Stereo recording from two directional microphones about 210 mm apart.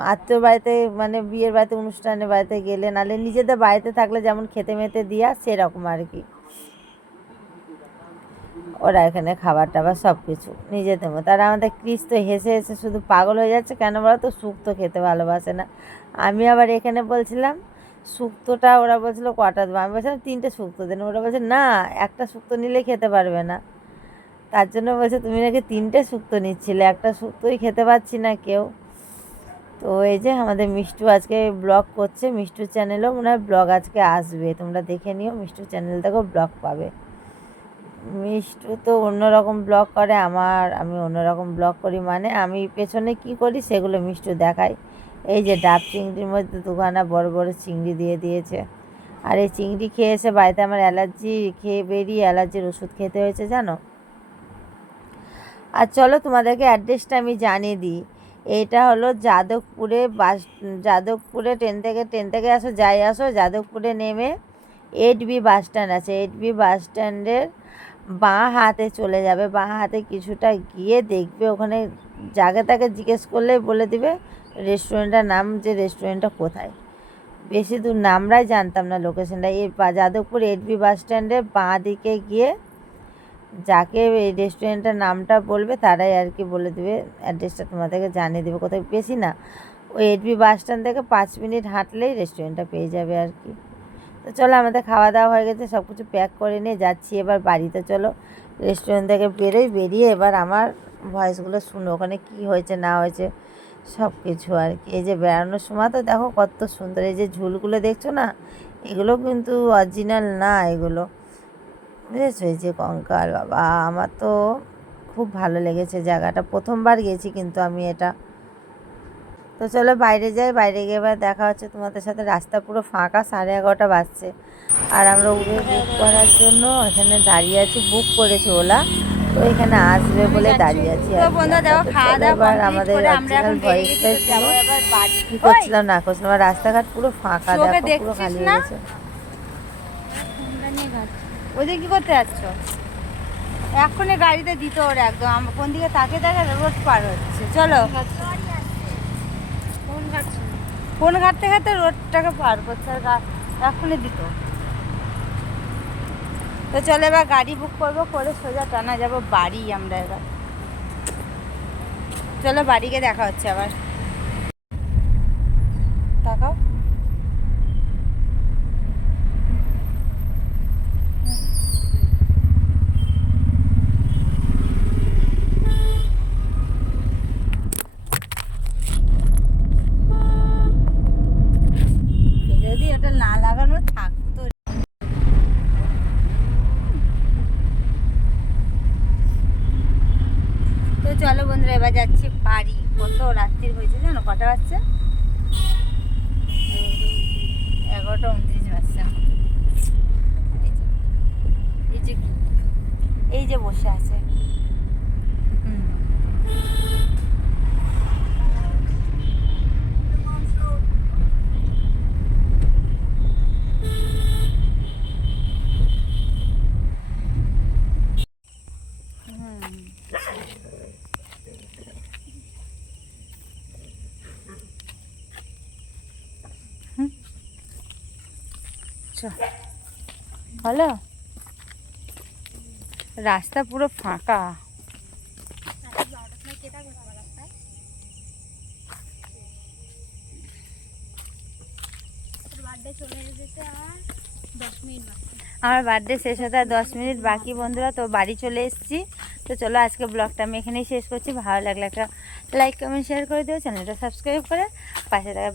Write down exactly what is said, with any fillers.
আত্মীয় বাড়িতে মানে বিয়ের বাড়িতে অনুষ্ঠানের বাড়িতে গেলে, নাহলে নিজেদের বাড়িতে থাকলে যেমন খেতে মেতে দিয়া সেরকম আর কি। ওরা এখানে খাবার টাবার সব কিছু নিজেদের মতো। আর আমাদের ক্রিস তো হেসে হেসে শুধু পাগল হয়ে যাচ্ছে, কেন বলো তো, শুক্তো খেতে ভালোবাসে না। আমি আবার এখানে বলছিলাম শুক্তোটা, ওরা বলছিল কটা দেবো, আমি বলছিলাম তিনটে শুক্তো দেন, ওরা বলছে না একটা শুক্তো নিলে খেতে পারবে না। তার জন্য বলছে তুমি নাকি তিনটে শুক্তো নিচ্ছিলে, একটা শুক্তোই খেতে পাচ্ছি না কেউ। তো এই যে আমাদের মিষ্টু আজকে ব্লগ করছে, মিষ্টু চ্যানেলেও মনে হয় ব্লগ আজকে আসবে, তোমরা দেখে নিও, মিষ্টু চ্যানেল থেকেও ব্লগ পাবে। মিষ্টু তো অন্যরকম ব্লগ করে, আমার আমি অন্যরকম ব্লগ করি, মানে আমি পেছনে কি করি সেগুলো মিষ্টু দেখাই। এই যে ডাব চিংড়ির মধ্যে দুখানা বড় বড় চিংড়ি দিয়ে দিয়েছে। আর এই চিংড়ি খেয়ে এসে বাড়িতে আমার অ্যালার্জি খেয়ে বেরিয়ে অ্যালার্জির ওষুধ খেতে হয়েছে জানো। আর চলো তোমাদেরকে অ্যাড্রেসটা আমি জানিয়ে দিই। এটা হলো যাদবপুরে বাস, যাদবপুরে ট্রেন থেকে ট্রেন থেকে আসো যাই আসো, যাদবপুরে নেমে এইট বি বাস স্ট্যান্ড আছে, এইট বি বাস স্ট্যান্ডের বাঁ হাতে চলে যাবে, বাঁ হাতে কিছুটা গিয়ে দেখবে ওখানে যাকে তাকে জিজ্ঞেস করলে বলে দিবে রেস্টুরেন্টটার নাম, যে রেস্টুরেন্টটা কোথায়। বেশি দূর নামরাই জানতাম না, লোকেশনটা। এই যাদবপুর এইট বি বাস স্ট্যান্ডের বাঁ দিকে গিয়ে যাকে এই রেস্টুরেন্টের নামটা বলবে তারাই আর কি বলে দেবে, অ্যাড্রেসটা তোমাদেরকে জানিয়ে দেবে কোথায়। বেশি না, ওই এইট বি বাস স্ট্যান্ড থেকে পাঁচ মিনিট হাঁটলেই রেস্টুরেন্টটা পেয়ে যাবে আর কি। তো চলো আমাদের খাওয়া দাওয়া হয়ে গেছে, সব কিছু প্যাক করে নিয়ে যাচ্ছি এবার বাড়িতে। চলো রেস্টুরেন্ট থেকে বেরোই, বেরিয়ে এবার আমার ভয়েসগুলো শুনো, ওখানে কী হয়েছে না হয়েছে সব কিছু আর কি। এই যে বেড়ানোর সময় তো দেখো কত সুন্দর, এই যে ঝুলগুলো দেখছো না, এগুলো কিন্তু অরিজিনাল না, এগুলো বুঝেছো। এই যে কঙ্কাল, বাবা আমার তো খুব ভালো লেগেছে জায়গাটা, প্রথমবার গেছি কিন্তু আমি এটা। তো চলো বাইরে যাই, বাইরে গিয়ে এবার দেখা হচ্ছে তোমাদের সাথে। রাস্তা পুরো ফাঁকা, সাড়ে এগারোটা বাজছে, আর আমরা উবের বুক করার জন্য এখানে দাঁড়িয়ে আছি, বুক করেছি ওলা, তো এখানে আসবে বলে দাঁড়িয়ে আছি। এবার আমাদের অরিজিনাল ভয়েসটাই শোনো, কী করছিলাম না করছিলাম। আর রাস্তাঘাট পুরো ফাঁকা, দেখো পুরো খালি গেছে। ওদের কি করতে যাচ্ছ? এখনই গাড়িতে দিতে ওরা একদম কোন দিকে তাকে দেখে রোড পার হচ্ছে। চলো কোন ঘাট থেকে তো রোডটাকে পার করছে, আর এখনই দিত। তো চলো এবার গাড়ি বুক করবো, করে সোজা টানা যাবো বাড়ি আমরা এবার। চলো বাড়িকে দেখা হচ্ছে আবার। তাকাও, যদি এটা না লাগানো থাকতো। তো চলো বন্ধুরা এবার যাচ্ছি বাড়ি। কত রাত্রির হয়েছে জানো, কটা বাজছে? এগারোটা উনত্রিশ বাজছে। এই যে এই যে বসে আছে, হলো রাস্তা পুরো ফাঁকা। আমার বার্থডে শেষ হতে আর দশ মিনিট বাকি বন্ধুরা, তো বাড়ি চলে এসেছি। তো চলো আজকে ব্লগটা আমি এখানেই শেষ করছি। ভালো লাগলে একটা লাইক কমেন্ট শেয়ার করে দিও, চ্যানেলটা সাবস্ক্রাইব করে পাশে থাকা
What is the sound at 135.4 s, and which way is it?
Speech, 10° right (ahead or behind).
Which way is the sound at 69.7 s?
5° right (ahead or behind).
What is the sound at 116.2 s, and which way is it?
Speech, 10° right (ahead or behind).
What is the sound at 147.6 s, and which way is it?
Speech, centre (ahead or behind).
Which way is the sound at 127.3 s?
10° right (ahead or behind).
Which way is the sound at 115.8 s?
5° left (ahead or behind).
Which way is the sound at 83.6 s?
5° right (ahead or behind).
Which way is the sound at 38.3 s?
10° right (ahead or behind).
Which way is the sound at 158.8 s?
10° right (ahead or behind).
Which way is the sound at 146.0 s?
35° left (ahead or behind).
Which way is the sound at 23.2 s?
10° right (ahead or behind).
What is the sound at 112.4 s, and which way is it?
A woman's voice, 10° right (ahead or behind).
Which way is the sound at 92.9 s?
5° right (ahead or behind).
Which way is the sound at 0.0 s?
10° right (ahead or behind).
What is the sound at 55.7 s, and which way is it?
Speech, 5° right (ahead or behind).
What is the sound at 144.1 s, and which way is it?
Speech, 5° left (ahead or behind).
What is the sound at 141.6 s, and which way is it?
Speech, 10° right (ahead or behind).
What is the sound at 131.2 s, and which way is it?
Speech, centre (ahead or behind).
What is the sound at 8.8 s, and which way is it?
Speech, 10° right (ahead or behind).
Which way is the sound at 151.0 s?
5° right (ahead or behind).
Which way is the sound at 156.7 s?
5° right (ahead or behind).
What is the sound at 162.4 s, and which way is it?
Speech, 5° right (ahead or behind).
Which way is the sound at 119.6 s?
15° right (ahead or behind).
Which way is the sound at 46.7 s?
5° right (ahead or behind).